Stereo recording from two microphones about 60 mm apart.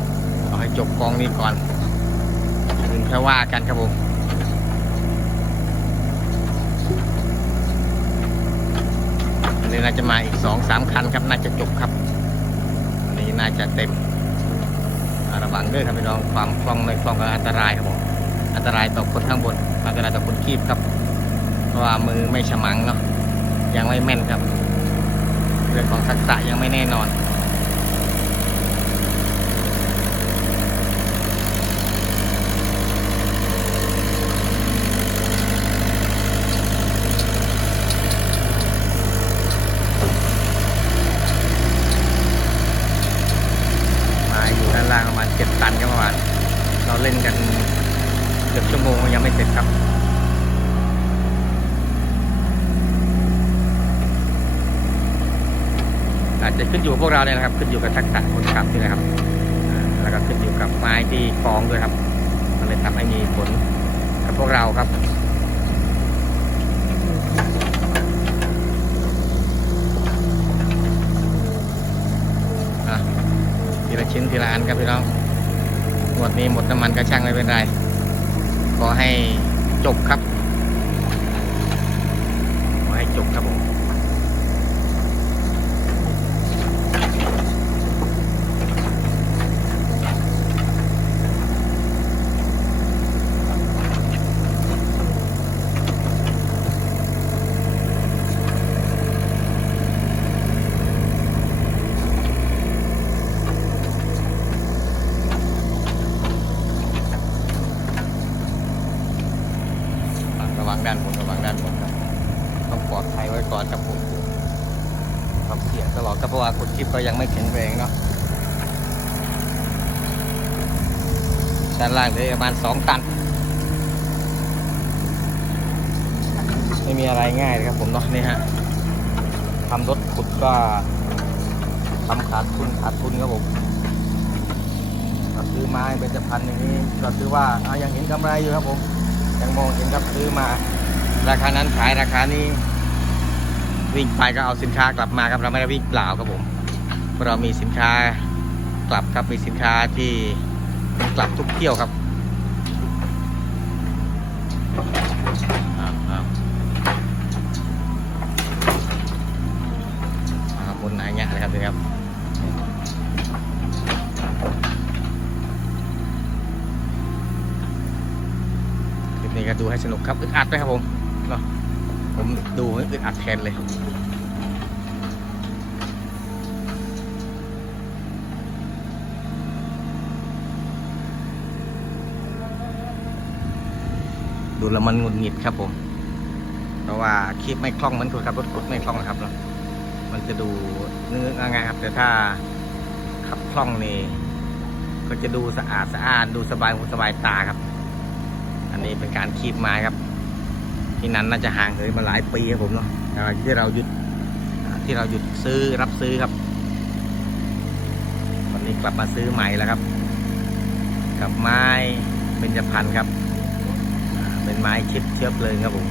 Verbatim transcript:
เอาให้จบกองนี้ก่อนอื่นแค่ว่ากันครับผมอันนี้น่าจะมาอีกสองสามคันครับน่าจะจบครับอันนี้น่าจะเต็มระวังด้วยครับพี่น้องความคล่องในคล่องก็อันตรายครับผมอันตรายต่อคนข้างบนอันตรายต่อคนคีบครับเพราะว่ามือไม่ฉมังเนาะยังไม่แม่นครับเรื่องของทักษะยังไม่แน่นอนมาอยู่ด้านล่างประมาณเจ็ดตันครับประมาณเราเล่นกันเกือบชั่วโมงยังไม่เสร็จครับอาจจะขึ้นอยู่พวกเราเนี่ยนะครับขึ้นอยู่กับทักษะคนขับนี่นะครับแล้วก็ขึ้นอยู่กับไม้ที่กองด้วยครับมันเลยทำให้มีผลกับพวกเราครับทีละชิ้นทีละอันครับพี่น้องหมดนี้หมดน้ำมันก็ช่างไม่เป็นไรขอให้จบครับขอให้จบครับผมด้านบนระวังด้านบนครับต้องปลอดภัยไว้ก่อนครับผมความเสี่ยงตลอดก็เพราะว่าคนคีบก็ยังไม่แข็งแรงเนาะด้านล่างเลยประมาณสองตันไม่มีอะไรง่ายครับผมเนาะนี่ฮะทำรถขุดก็ทำขาดทุนขาดทุนครับผมเราซื้อไม้เบญจพรรณอย่างนี้เราซื้อว่าเอายังเห็นกำไรอยู่ครับผมยังมองเห็นครับซื้อมาราคานั้นขายราคานี้วิ่งไปก็เอาสินค้ากลับมาครับเราไม่ได้วิ่งเปล่าครับผมเรามีสินค้ากลับครับมีสินค้าที่เป็นกลับทุกเที่ยวครับบนไหนเงี้ยนะครับนี่ครับนี่ก็ดูให้สนุกครับอึดอัดไหมครับผมเนาะผมดูอึดอัดแทนเลยดูแล้วมันหงุดหงิดครับผมเพราะว่าคลิปไม่คล่องเหมือนคนขับรถกดไม่คล่องนะครับเนาะมันจะดูเนื้อง่ายครับแต่ถ้าขับคล่องนี่ก็จะดูสะอาดสะอาดดูสบายหูสบายตาครับอันนี้เป็นการคีบไม้ครับที่นั้นน่าจะห่างเหินมาหลายปีครับผมเนาะแต่ที่เราหยุดที่เราหยุดซื้อรับซื้อครับวันนี้กลับมาซื้อใหม่แล้วครับกับไม้เบญจพรรณครับเป็นไม้ชิดเชื้อเพลิงครับผม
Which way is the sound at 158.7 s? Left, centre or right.
Left.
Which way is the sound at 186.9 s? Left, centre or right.
Centre.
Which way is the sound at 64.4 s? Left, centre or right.
Left.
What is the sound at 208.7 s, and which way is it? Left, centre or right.
Speech, left.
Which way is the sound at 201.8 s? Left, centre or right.
Left.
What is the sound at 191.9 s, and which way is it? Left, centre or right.
Speech, left.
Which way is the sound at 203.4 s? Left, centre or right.
Left.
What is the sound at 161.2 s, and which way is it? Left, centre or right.
Vehicle, centre.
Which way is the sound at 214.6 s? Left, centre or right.
Left.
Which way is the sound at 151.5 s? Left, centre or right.
Centre.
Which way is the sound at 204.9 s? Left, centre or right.
Centre.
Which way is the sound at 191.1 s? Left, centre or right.
Left.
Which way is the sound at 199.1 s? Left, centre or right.
Centre.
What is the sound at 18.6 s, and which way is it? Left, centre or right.
Speech, centre.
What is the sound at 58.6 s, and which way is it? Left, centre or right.
Speech, left.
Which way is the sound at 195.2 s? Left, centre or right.
Left.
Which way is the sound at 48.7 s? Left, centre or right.
Centre.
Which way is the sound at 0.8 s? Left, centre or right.
Centre.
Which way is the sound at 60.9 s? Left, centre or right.
Left.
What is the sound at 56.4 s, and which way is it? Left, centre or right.
Speech, left.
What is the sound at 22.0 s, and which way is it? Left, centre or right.
Speech, left.